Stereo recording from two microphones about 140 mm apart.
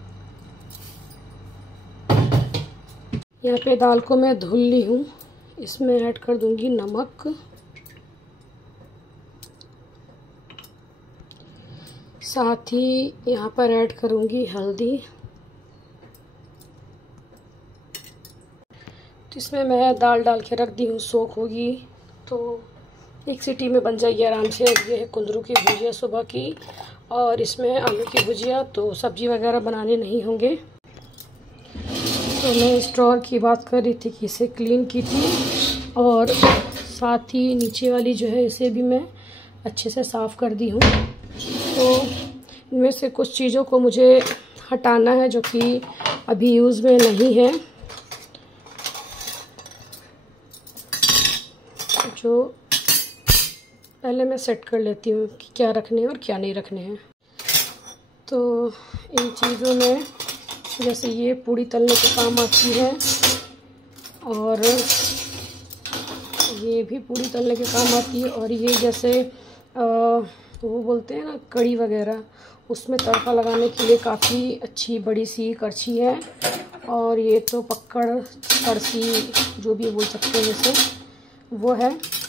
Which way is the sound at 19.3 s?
Centre (ahead or behind).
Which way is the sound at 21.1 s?
Centre (ahead or behind).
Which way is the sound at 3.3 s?
15° left (ahead or behind).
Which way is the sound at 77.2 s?
15° left (ahead or behind).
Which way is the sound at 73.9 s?
5° left (ahead or behind).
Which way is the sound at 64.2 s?
5° right (ahead or behind).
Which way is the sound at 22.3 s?
30° left (ahead or behind).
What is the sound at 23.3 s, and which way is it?
A woman's voice, 15° left (ahead or behind).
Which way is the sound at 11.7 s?
25° left (ahead or behind).